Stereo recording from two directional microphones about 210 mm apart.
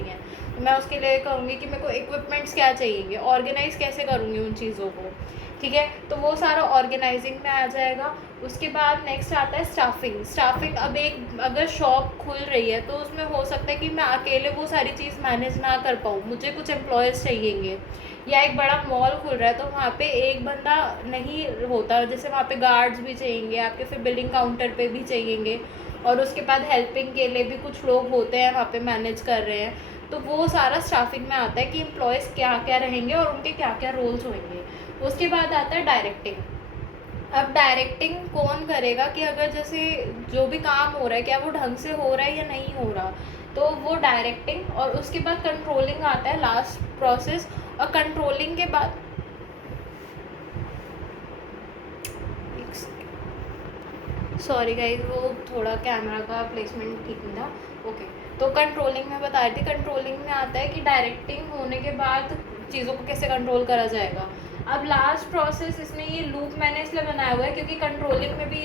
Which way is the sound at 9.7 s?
30° right (ahead or behind).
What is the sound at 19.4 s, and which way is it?
A woman's voice, 30° right (ahead or behind).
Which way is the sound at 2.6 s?
30° right (ahead or behind).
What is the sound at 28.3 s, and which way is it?
A woman's voice, 25° right (ahead or behind).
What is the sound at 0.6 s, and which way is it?
A woman's voice, 30° right (ahead or behind).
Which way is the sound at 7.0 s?
30° right (ahead or behind).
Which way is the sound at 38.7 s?
30° right (ahead or behind).